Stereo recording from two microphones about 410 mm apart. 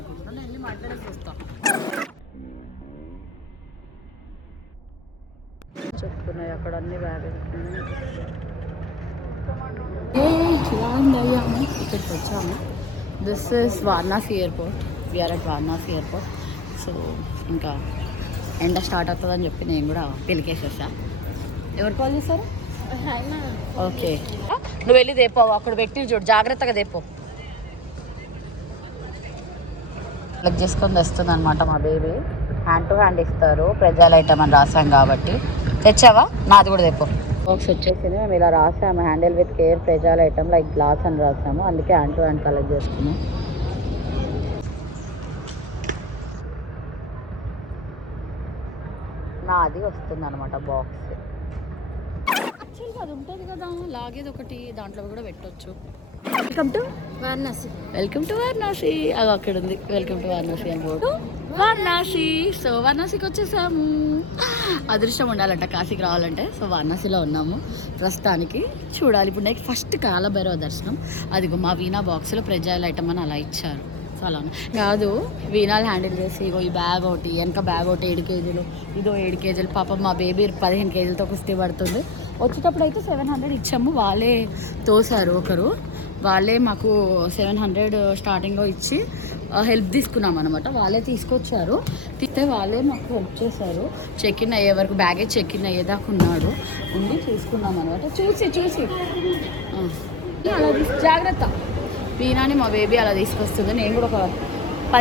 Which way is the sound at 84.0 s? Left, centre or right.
Centre.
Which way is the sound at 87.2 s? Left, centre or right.
Centre.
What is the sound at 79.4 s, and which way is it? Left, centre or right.
A woman's voice, centre.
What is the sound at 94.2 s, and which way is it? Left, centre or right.
A woman's voice, centre.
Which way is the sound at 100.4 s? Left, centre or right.
Centre.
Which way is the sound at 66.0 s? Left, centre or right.
Centre.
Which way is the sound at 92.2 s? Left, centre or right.
Centre.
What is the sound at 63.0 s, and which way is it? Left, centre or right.
A woman's voice, centre.